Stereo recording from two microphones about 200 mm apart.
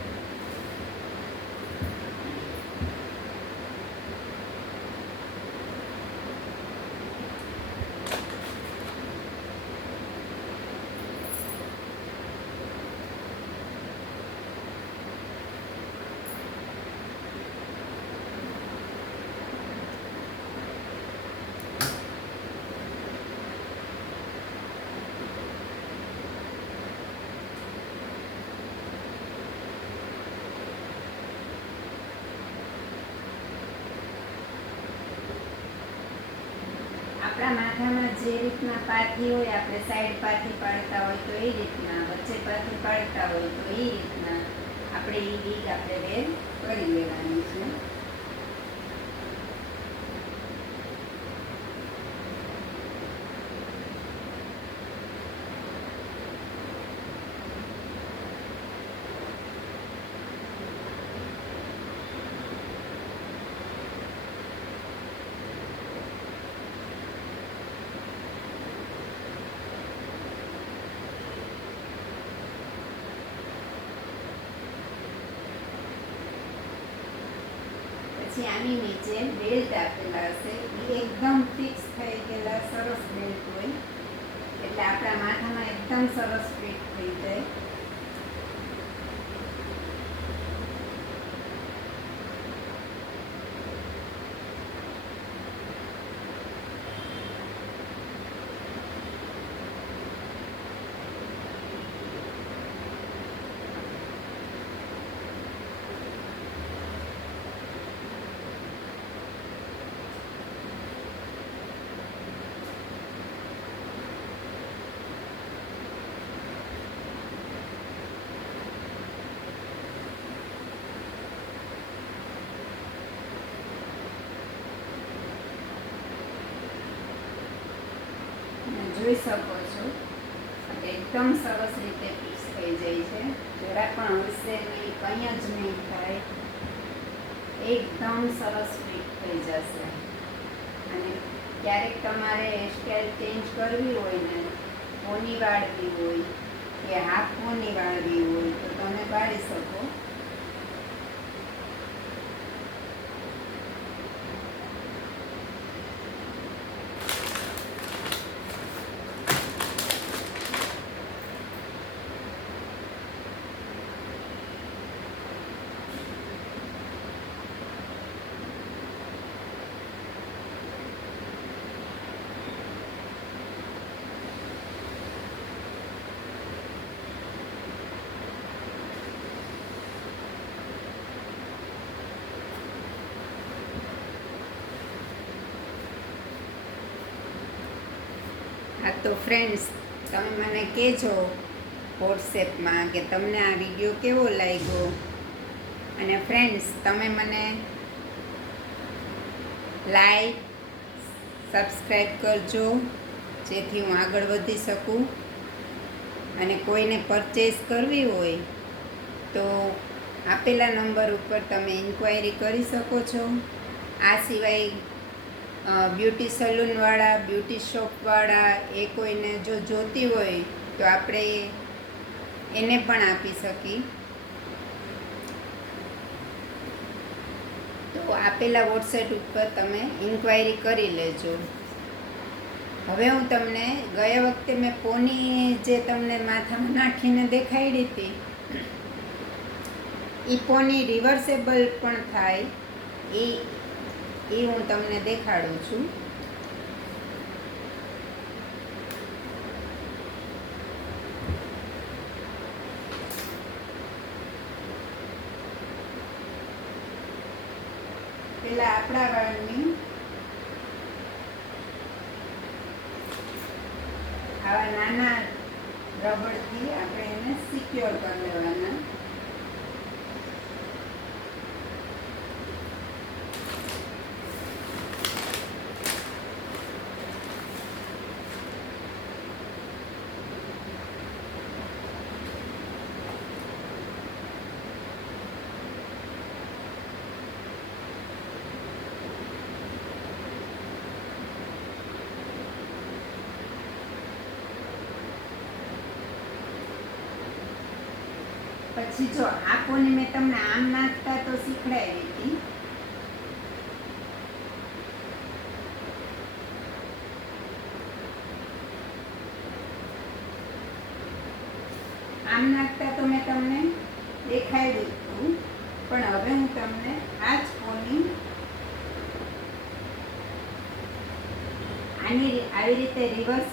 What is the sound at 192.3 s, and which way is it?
A woman's voice, 45° right (ahead or behind).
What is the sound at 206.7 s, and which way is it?
A woman's voice, 45° right (ahead or behind).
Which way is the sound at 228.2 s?
45° right (ahead or behind).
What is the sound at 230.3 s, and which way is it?
Speech, 45° right (ahead or behind).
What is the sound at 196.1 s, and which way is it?
A woman's voice, 50° right (ahead or behind).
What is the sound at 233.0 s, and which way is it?
A woman's voice, 45° right (ahead or behind).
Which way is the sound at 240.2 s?
45° right (ahead or behind).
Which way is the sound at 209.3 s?
45° right (ahead or behind).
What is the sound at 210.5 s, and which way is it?
Speech, 45° right (ahead or behind).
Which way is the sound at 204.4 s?
45° right (ahead or behind).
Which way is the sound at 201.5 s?
45° right (ahead or behind).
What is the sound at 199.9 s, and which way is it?
A woman's voice, 45° right (ahead or behind).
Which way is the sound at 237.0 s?
45° right (ahead or behind).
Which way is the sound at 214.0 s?
50° right (ahead or behind).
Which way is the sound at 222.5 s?
45° right (ahead or behind).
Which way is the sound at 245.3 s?
50° right (ahead or behind).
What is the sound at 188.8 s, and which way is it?
A woman's voice, 45° right (ahead or behind).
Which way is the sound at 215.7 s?
45° right (ahead or behind).